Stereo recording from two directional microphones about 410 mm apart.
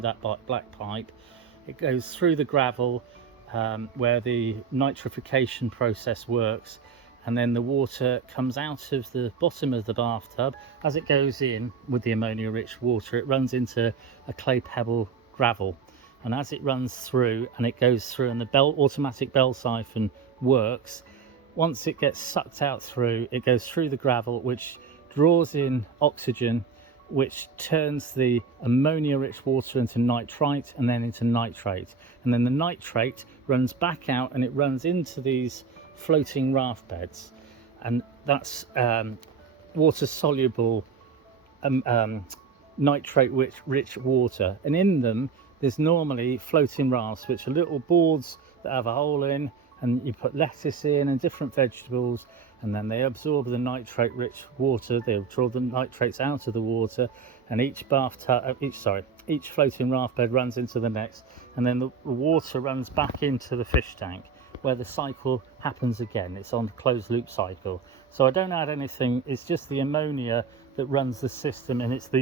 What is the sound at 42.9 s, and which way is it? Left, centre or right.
Speech, centre.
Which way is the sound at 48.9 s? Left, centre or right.
Centre.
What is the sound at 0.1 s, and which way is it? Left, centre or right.
Speech, right.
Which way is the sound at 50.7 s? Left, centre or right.
Centre.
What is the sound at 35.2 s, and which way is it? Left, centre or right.
Speech, right.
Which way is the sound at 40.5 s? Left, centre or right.
Right.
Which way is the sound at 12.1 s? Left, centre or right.
Centre.